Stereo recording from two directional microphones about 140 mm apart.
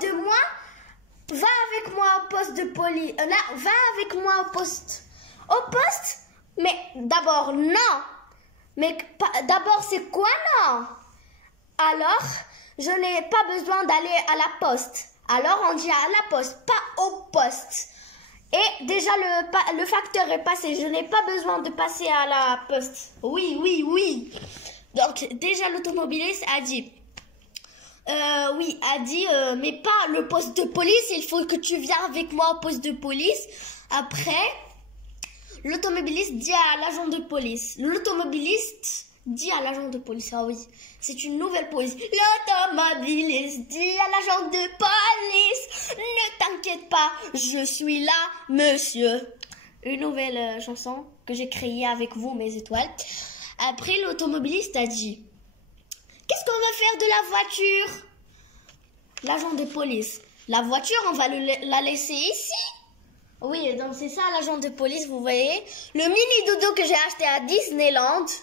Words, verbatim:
de moi, va avec moi au poste de police. Là, va avec moi au poste. Au poste? Mais d'abord, non. Mais d'abord, c'est quoi non? Alors, je n'ai pas besoin d'aller à la poste. Alors, on dit à la poste, pas au poste. Et déjà, le, le facteur est passé. Je n'ai pas besoin de passer à la poste. Oui, oui, oui. Donc, déjà, l'automobiliste a dit... Euh, oui, a dit, euh, mais pas le poste de police, il faut que tu viennes avec moi au poste de police. Après, l'automobiliste dit à l'agent de police. L'automobiliste dit à l'agent de police, ah oui, c'est une nouvelle police. L'automobiliste dit à l'agent de police, ne t'inquiète pas, je suis là, monsieur. Une nouvelle euh, chanson que j'ai créée avec vous, mes étoiles. Après, l'automobiliste a dit... Qu'est-ce qu'on va faire de la voiture? L'agent de police. La voiture, on va le, la laisser ici? Oui, donc c'est ça l'agent de police, vous voyez. Le mini doudou que j'ai acheté à Disneyland.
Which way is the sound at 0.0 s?
65° left (ahead or behind).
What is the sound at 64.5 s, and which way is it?
A woman's voice, 90° left.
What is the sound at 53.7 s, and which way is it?
A woman's voice, 60° left (ahead or behind).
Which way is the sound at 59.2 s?
50° left (ahead or behind).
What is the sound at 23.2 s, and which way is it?
A woman's voice, 60° left (ahead or behind).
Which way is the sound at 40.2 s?
90° left.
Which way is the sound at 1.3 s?
60° left (ahead or behind).